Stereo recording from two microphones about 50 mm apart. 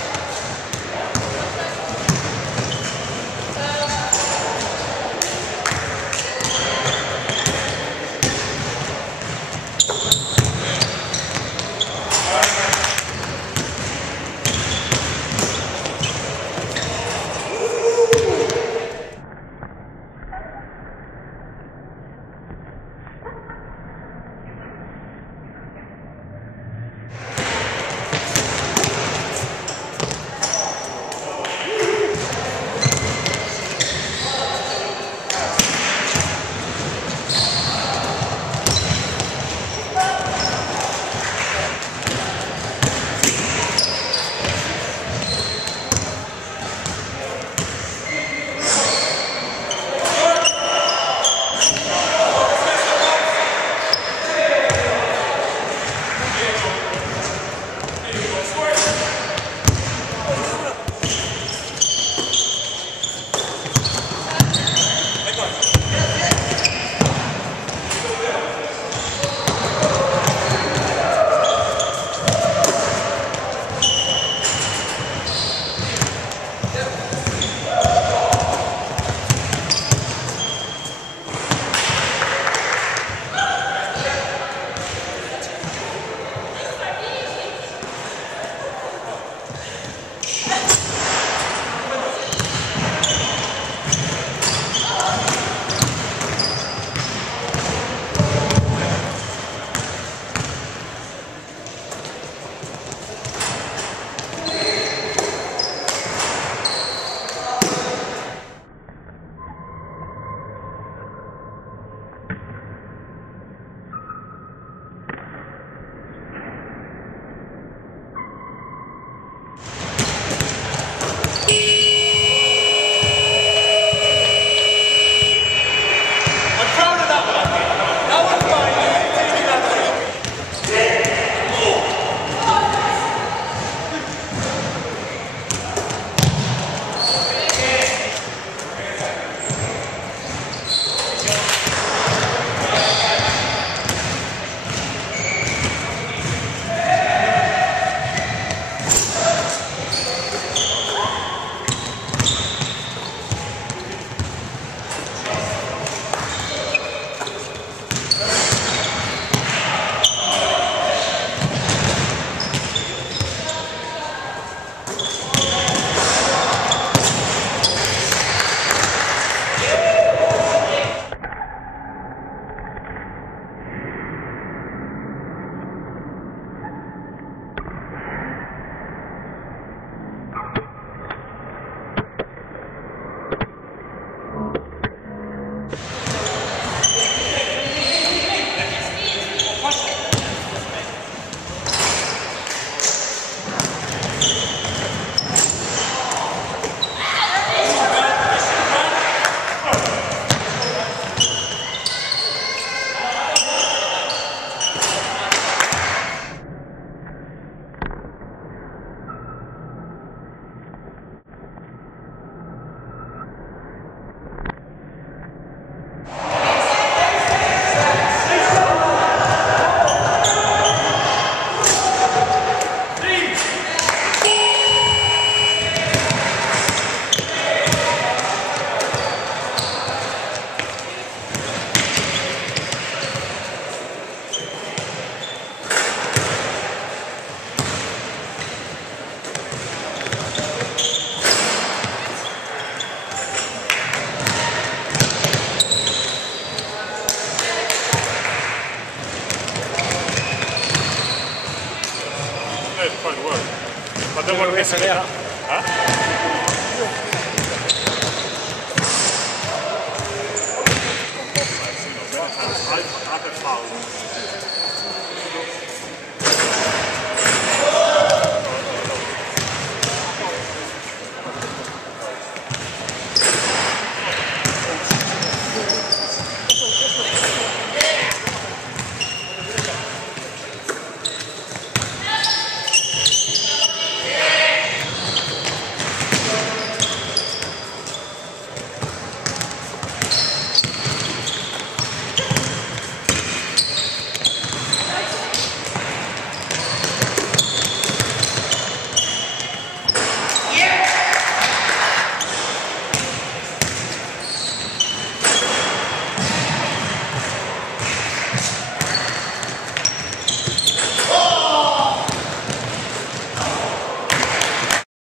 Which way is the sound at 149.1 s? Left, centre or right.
Centre.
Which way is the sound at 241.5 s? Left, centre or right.
Centre.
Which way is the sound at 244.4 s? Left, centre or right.
Centre.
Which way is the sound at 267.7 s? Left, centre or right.
Centre.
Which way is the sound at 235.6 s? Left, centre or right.
Left.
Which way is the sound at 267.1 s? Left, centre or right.
Left.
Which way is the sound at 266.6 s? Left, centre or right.
Centre.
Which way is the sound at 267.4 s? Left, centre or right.
Centre.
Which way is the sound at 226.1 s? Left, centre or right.
Centre.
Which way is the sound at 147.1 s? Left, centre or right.
Centre.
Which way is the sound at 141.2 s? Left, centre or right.
Centre.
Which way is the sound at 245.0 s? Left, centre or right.
Left.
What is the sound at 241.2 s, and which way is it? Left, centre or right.
Basketball bounce, left.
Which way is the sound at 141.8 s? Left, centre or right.
Centre.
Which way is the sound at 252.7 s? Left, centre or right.
Centre.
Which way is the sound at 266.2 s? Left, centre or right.
Left.